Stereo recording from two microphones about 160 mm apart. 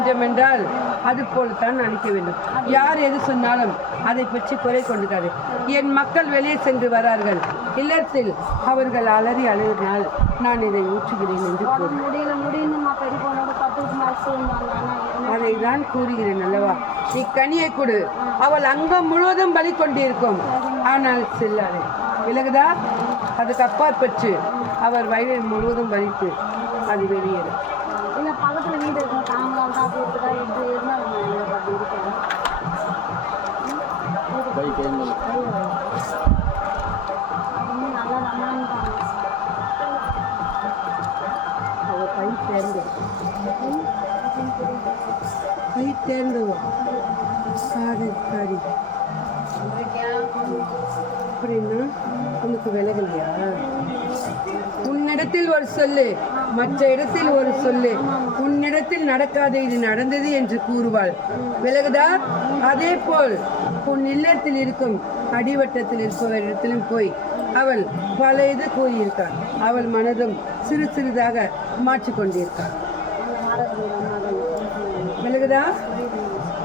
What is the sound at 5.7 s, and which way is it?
A woman's voice, 25° right (ahead or behind).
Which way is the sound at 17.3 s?
20° right (ahead or behind).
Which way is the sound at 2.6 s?
20° right (ahead or behind).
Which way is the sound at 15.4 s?
20° right (ahead or behind).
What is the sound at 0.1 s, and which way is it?
A woman's voice, 25° right (ahead or behind).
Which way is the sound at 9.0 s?
20° right (ahead or behind).